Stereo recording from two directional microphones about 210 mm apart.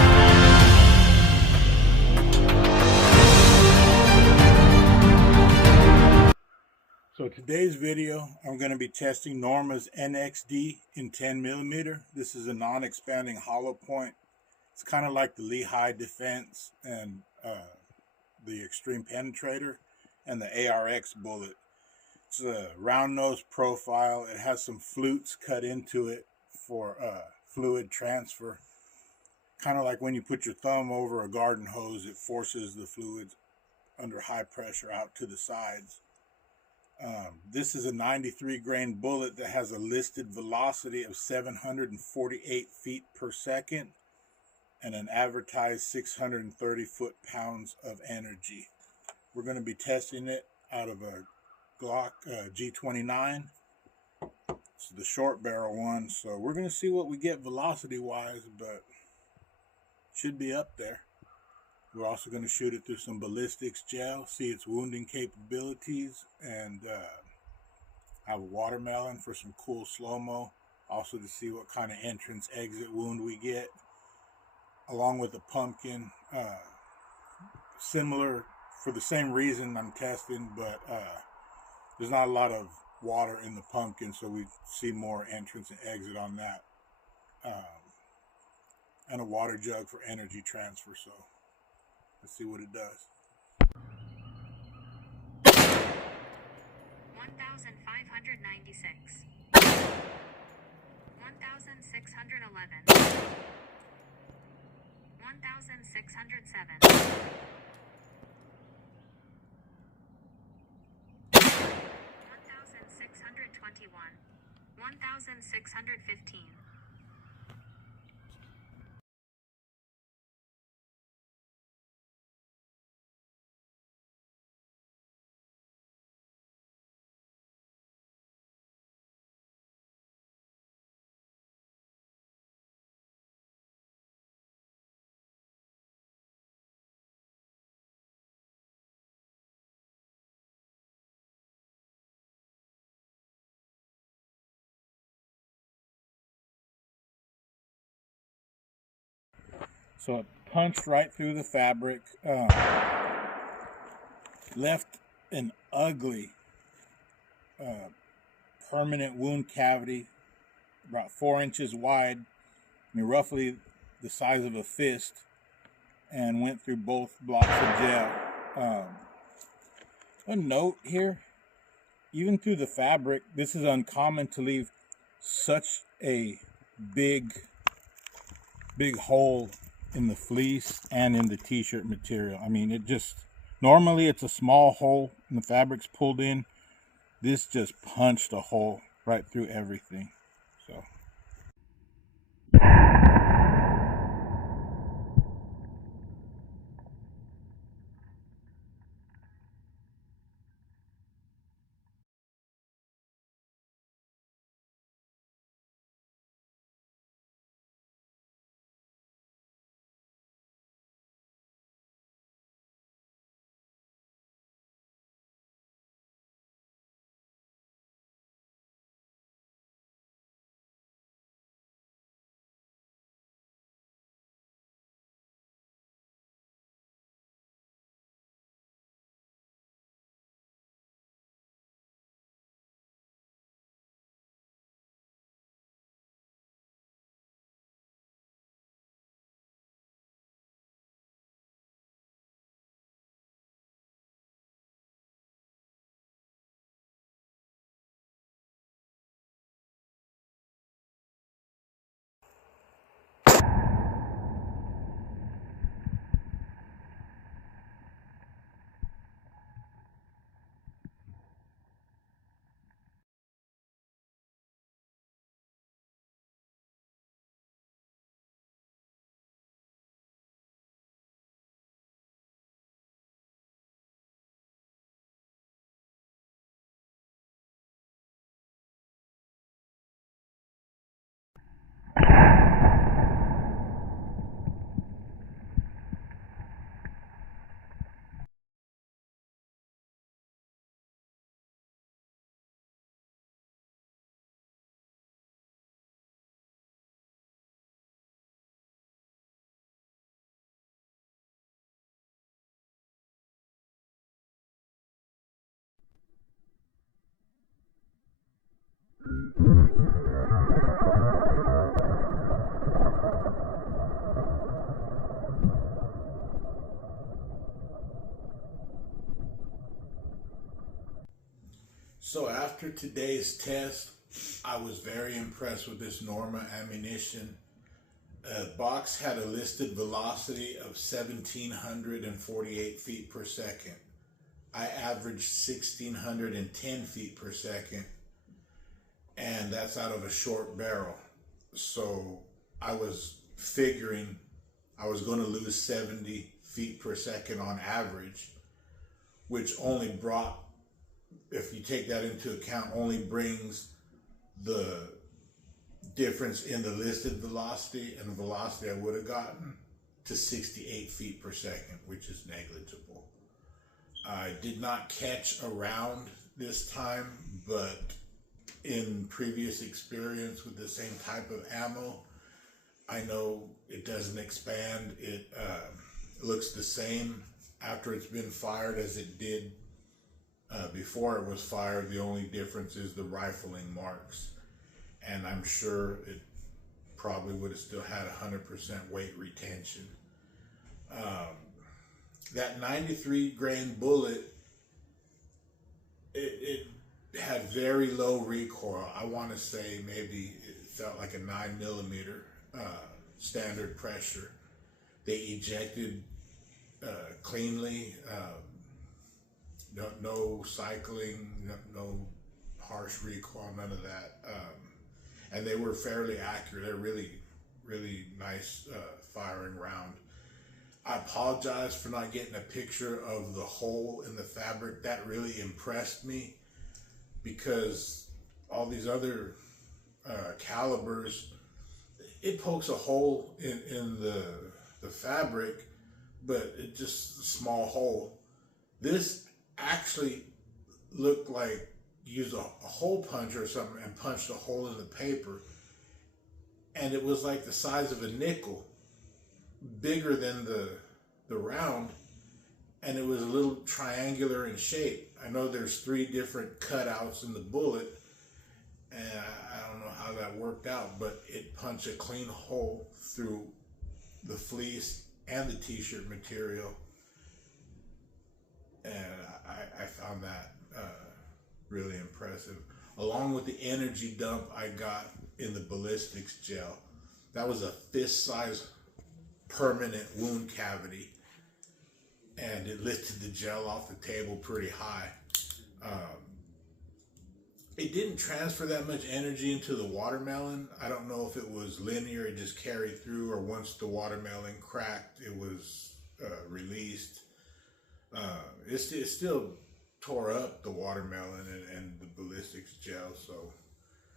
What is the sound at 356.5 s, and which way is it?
Speech, 5° right (ahead or behind).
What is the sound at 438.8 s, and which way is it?
A man's voice, 5° right (ahead or behind).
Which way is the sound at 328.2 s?
10° right (ahead or behind).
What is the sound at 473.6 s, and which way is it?
A man's voice, 5° right (ahead or behind).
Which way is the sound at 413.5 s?
5° right (ahead or behind).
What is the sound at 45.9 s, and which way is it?
Speech, 30° right (ahead or behind).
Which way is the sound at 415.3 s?
5° right (ahead or behind).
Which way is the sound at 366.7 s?
10° right (ahead or behind).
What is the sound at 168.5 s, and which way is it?
Speech, 30° right (ahead or behind).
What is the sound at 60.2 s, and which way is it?
Speech, 35° right (ahead or behind).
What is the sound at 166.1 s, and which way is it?
Speech, 35° right (ahead or behind).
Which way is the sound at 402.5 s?
5° right (ahead or behind).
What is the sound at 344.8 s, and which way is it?
Speech, 5° right (ahead or behind).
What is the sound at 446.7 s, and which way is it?
Speech, 5° right (ahead or behind).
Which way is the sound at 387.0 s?
5° right (ahead or behind).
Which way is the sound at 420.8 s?
5° right (ahead or behind).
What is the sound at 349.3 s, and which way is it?
Speech, 5° right (ahead or behind).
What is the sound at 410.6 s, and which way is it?
Speech, 5° right (ahead or behind).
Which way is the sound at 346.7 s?
5° right (ahead or behind).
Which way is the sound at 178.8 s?
30° right (ahead or behind).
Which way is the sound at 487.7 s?
5° right (ahead or behind).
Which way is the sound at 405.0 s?
5° right (ahead or behind).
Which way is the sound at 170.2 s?
30° right (ahead or behind).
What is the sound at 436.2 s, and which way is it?
Speech, 5° right (ahead or behind).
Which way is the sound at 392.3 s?
5° right (ahead or behind).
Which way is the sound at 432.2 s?
5° right (ahead or behind).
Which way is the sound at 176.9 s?
25° right (ahead or behind).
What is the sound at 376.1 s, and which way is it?
Speech, 5° right (ahead or behind).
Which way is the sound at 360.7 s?
5° right (ahead or behind).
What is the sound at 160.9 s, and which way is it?
Speech, 30° right (ahead or behind).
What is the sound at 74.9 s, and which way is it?
Speech, 25° right (ahead or behind).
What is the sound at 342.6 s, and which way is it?
Speech, 5° right (ahead or behind).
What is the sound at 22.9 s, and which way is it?
Speech, 35° right (ahead or behind).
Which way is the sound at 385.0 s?
5° right (ahead or behind).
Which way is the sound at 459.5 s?
5° right (ahead or behind).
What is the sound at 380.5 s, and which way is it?
Speech, 10° right (ahead or behind).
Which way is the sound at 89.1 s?
30° right (ahead or behind).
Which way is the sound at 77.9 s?
30° right (ahead or behind).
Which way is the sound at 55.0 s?
35° right (ahead or behind).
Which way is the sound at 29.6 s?
35° right (ahead or behind).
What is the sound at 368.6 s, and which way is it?
Speech, 5° right (ahead or behind).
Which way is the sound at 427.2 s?
5° right (ahead or behind).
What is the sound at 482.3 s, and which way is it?
A man's voice, 5° right (ahead or behind).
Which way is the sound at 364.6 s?
5° right (ahead or behind).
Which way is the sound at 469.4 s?
5° right (ahead or behind).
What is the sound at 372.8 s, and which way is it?
Speech, 5° right (ahead or behind).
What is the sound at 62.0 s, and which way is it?
Speech, 30° right (ahead or behind).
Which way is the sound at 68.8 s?
30° right (ahead or behind).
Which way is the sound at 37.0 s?
30° right (ahead or behind).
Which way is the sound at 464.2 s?
5° right (ahead or behind).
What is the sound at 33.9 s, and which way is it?
Speech, 35° right (ahead or behind).